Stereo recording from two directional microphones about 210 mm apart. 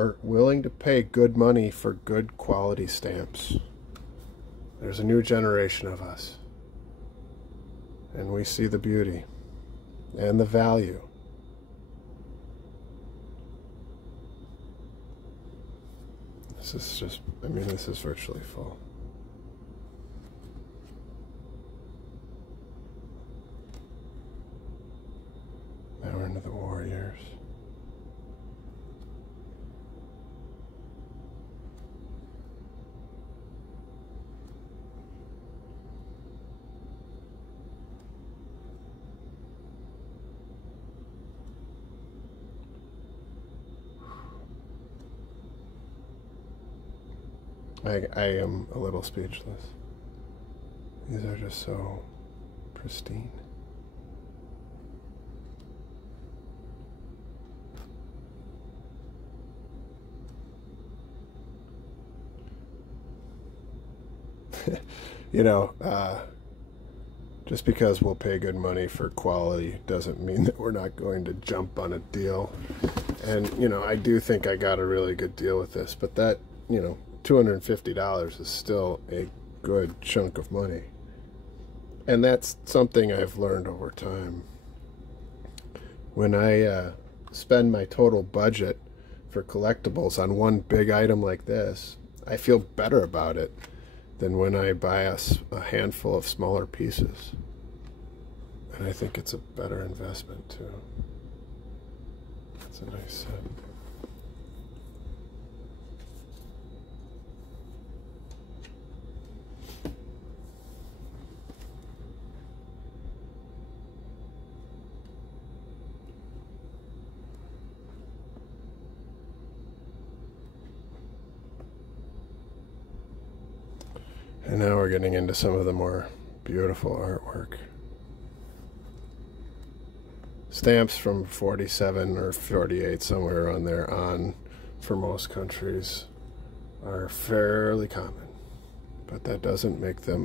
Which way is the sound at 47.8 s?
30° left (ahead or behind).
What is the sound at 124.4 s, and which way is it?
Speech, 40° left (ahead or behind).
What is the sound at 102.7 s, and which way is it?
Speech, 35° left (ahead or behind).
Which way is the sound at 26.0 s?
35° left (ahead or behind).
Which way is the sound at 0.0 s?
40° left (ahead or behind).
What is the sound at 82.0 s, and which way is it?
Speech, 40° left (ahead or behind).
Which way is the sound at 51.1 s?
35° left (ahead or behind).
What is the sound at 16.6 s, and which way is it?
Speech, 30° left (ahead or behind).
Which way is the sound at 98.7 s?
35° left (ahead or behind).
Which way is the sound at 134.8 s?
25° left (ahead or behind).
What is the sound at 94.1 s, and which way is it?
Speech, 40° left (ahead or behind).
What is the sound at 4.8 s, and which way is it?
Speech, 20° left (ahead or behind).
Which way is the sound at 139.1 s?
40° left (ahead or behind).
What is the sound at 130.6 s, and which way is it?
Speech, 40° left (ahead or behind).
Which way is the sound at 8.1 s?
25° left (ahead or behind).